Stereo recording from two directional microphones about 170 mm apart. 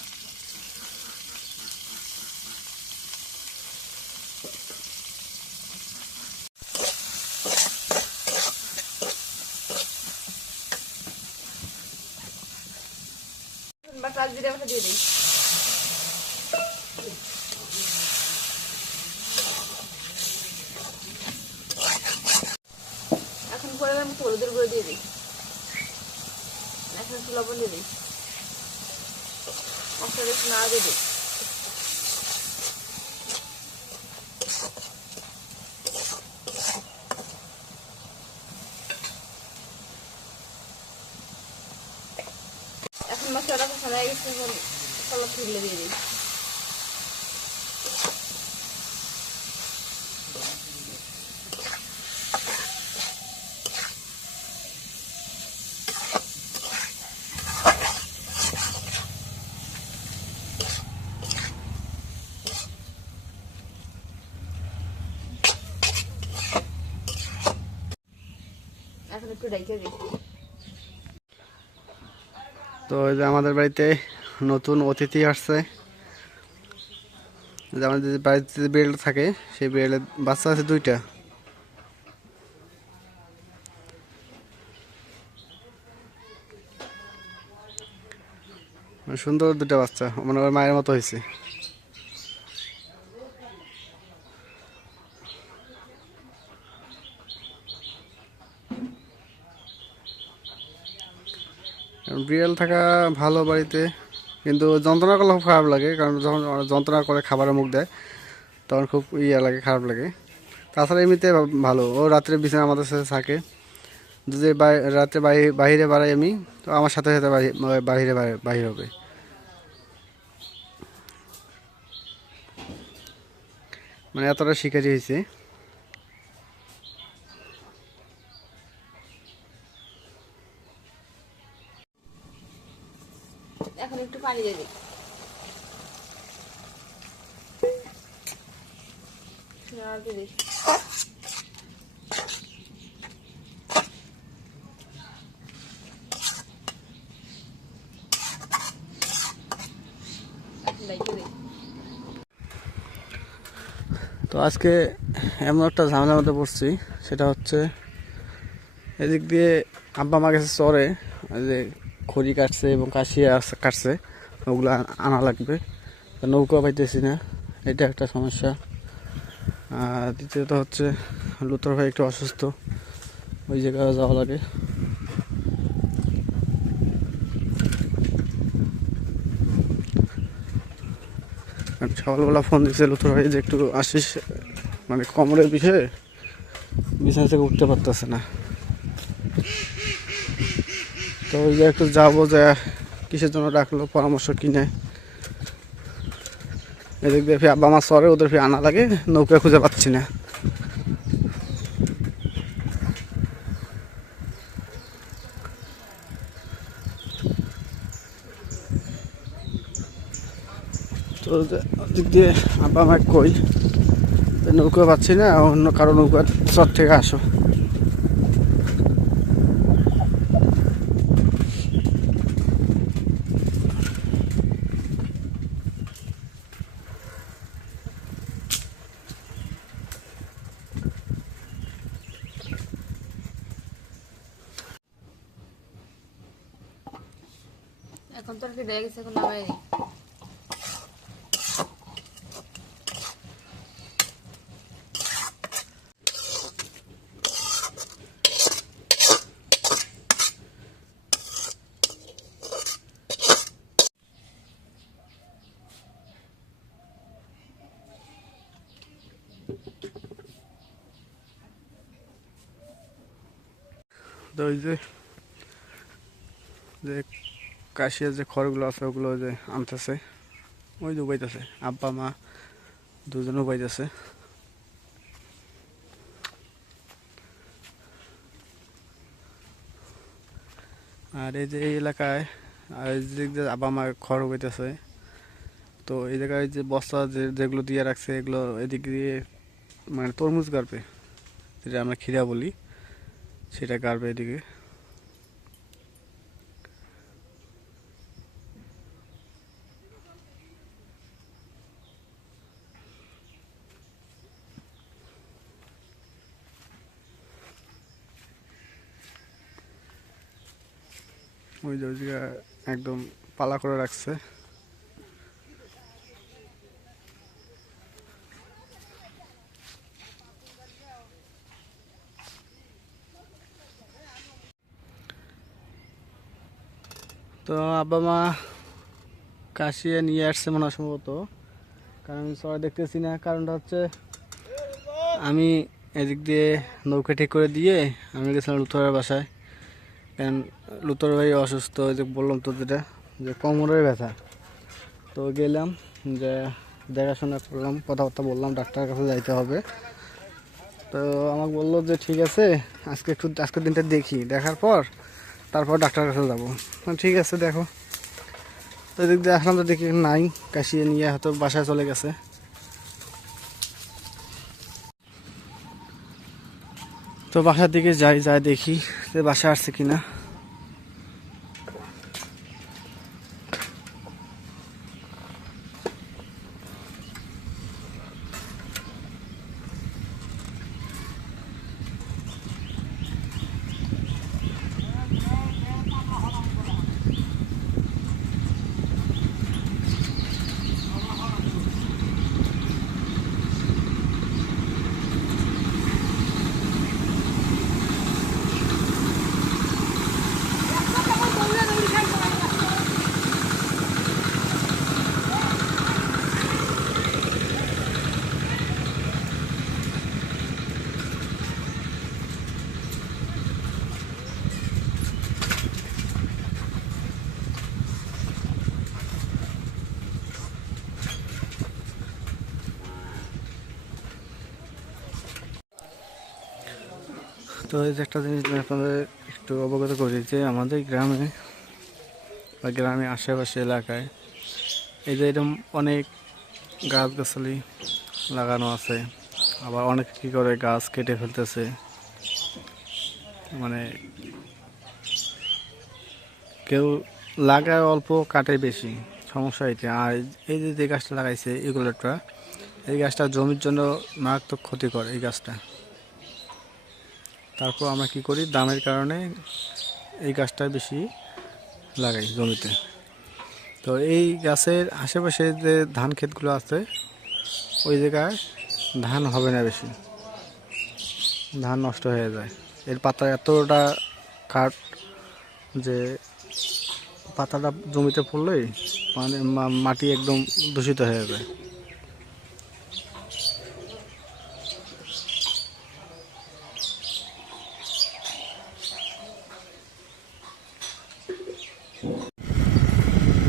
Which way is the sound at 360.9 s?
5° left (ahead or behind).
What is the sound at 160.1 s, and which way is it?
Speech, 25° left (ahead or behind).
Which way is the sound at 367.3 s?
35° left (ahead or behind).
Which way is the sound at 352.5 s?
25° left (ahead or behind).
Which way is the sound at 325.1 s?
Centre (ahead or behind).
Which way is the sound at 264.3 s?
5° left (ahead or behind).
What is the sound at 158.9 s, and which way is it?
Speech, centre (ahead or behind).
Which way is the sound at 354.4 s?
Centre (ahead or behind).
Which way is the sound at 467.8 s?
5° right (ahead or behind).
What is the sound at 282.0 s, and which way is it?
Speech, centre (ahead or behind).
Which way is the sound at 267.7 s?
Centre (ahead or behind).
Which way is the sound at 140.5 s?
25° left (ahead or behind).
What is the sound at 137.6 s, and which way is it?
Stir, 50° left (ahead or behind).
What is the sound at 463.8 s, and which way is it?
Speech, 5° right (ahead or behind).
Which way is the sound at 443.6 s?
Centre (ahead or behind).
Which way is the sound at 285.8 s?
Centre (ahead or behind).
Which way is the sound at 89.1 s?
Centre (ahead or behind).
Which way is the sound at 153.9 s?
20° left (ahead or behind).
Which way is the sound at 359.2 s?
20° left (ahead or behind).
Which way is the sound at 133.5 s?
30° left (ahead or behind).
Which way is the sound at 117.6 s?
5° right (ahead or behind).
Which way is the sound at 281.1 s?
5° right (ahead or behind).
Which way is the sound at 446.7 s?
Centre (ahead or behind).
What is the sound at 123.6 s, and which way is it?
A man's voice, centre (ahead or behind).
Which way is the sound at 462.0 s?
5° right (ahead or behind).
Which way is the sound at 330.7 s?
20° left (ahead or behind).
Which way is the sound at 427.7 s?
5° right (ahead or behind).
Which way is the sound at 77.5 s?
Centre (ahead or behind).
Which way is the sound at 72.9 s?
Centre (ahead or behind).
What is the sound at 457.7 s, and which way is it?
Speech, 15° right (ahead or behind).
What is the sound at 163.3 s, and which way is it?
Speech, 5° left (ahead or behind).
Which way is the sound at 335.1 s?
5° left (ahead or behind).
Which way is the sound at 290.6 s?
Centre (ahead or behind).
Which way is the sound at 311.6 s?
5° right (ahead or behind).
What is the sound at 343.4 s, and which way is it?
Speech, 25° left (ahead or behind).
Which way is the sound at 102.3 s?
5° right (ahead or behind).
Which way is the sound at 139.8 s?
30° left (ahead or behind).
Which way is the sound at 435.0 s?
Centre (ahead or behind).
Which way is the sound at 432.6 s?
Centre (ahead or behind).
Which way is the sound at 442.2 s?
50° right (ahead or behind).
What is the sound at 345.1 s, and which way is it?
Speech, 30° left (ahead or behind).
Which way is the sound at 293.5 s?
Centre (ahead or behind).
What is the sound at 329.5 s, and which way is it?
Speech, centre (ahead or behind).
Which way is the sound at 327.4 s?
Centre (ahead or behind).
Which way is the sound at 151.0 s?
15° left (ahead or behind).